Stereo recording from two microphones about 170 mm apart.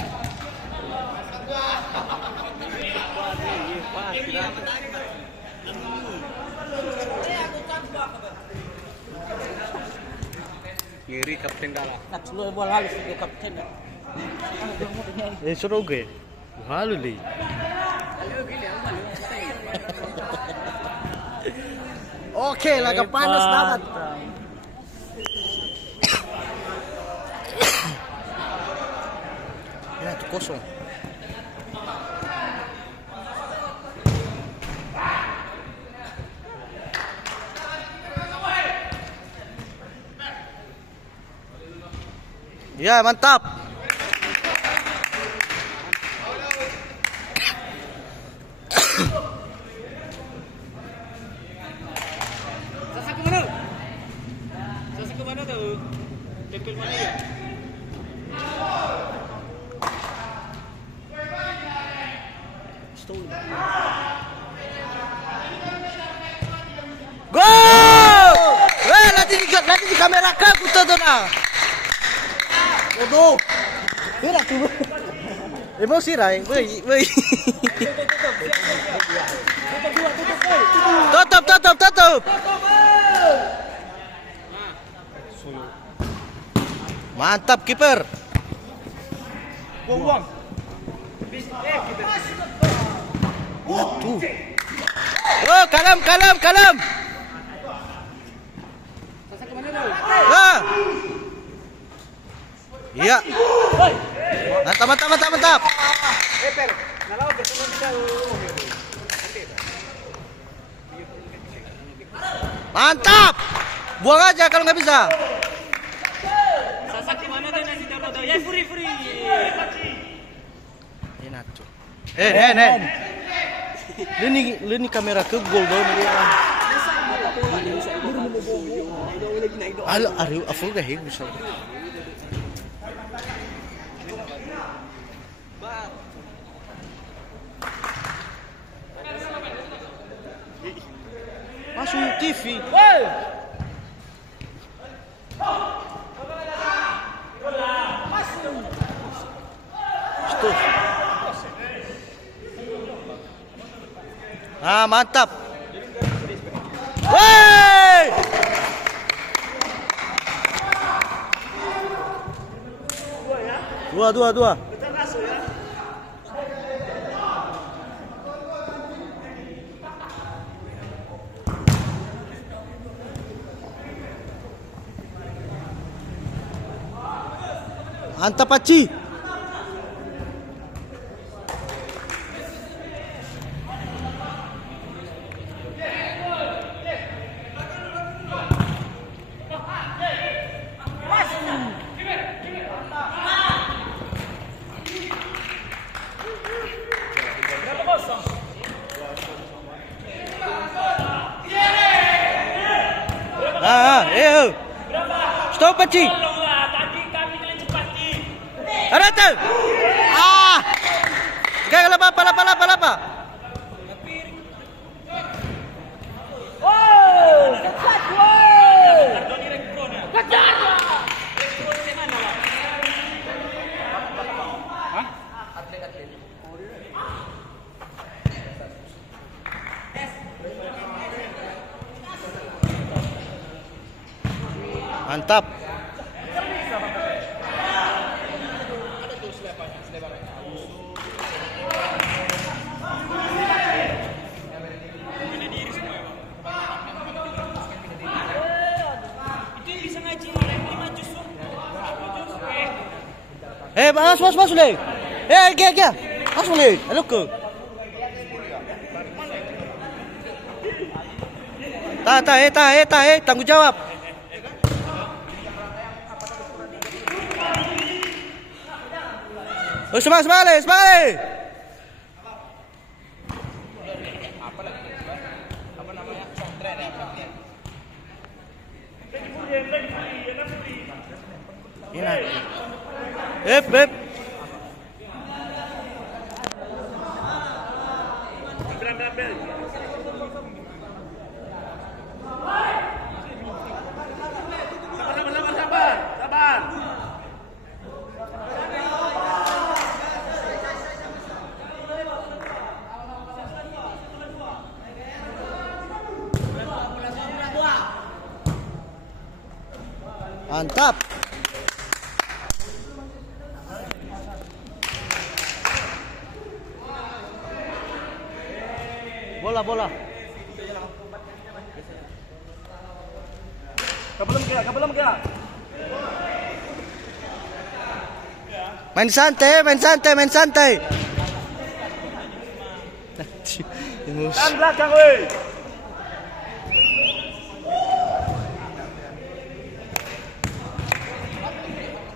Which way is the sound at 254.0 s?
10° left (ahead or behind).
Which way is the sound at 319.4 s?
Centre (ahead or behind).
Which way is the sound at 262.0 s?
5° right (ahead or behind).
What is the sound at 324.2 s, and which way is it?
Speech, 35° left (ahead or behind).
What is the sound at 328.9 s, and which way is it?
A man's voice, 20° right (ahead or behind).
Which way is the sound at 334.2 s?
5° left (ahead or behind).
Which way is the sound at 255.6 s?
15° right (ahead or behind).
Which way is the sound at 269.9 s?
10° right (ahead or behind).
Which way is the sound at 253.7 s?
10° right (ahead or behind).